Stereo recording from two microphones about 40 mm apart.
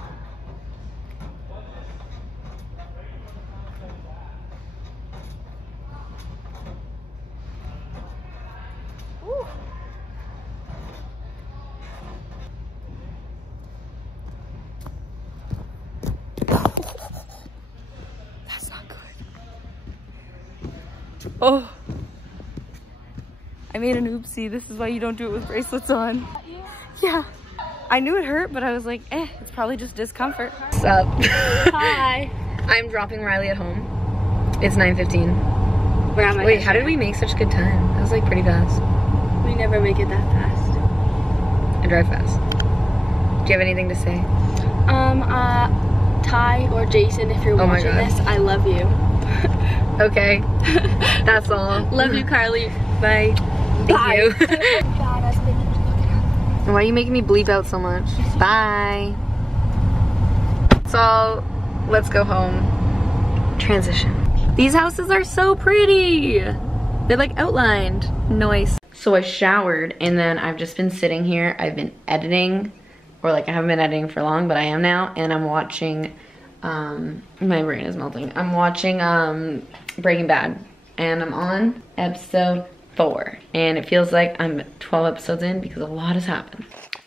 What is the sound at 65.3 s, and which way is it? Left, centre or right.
Speech, centre.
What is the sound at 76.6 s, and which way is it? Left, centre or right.
Speech, centre.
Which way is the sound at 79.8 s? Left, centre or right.
Centre.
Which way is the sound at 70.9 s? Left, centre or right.
Right.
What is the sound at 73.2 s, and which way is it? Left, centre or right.
A woman's voice, centre.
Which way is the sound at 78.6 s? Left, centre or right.
Right.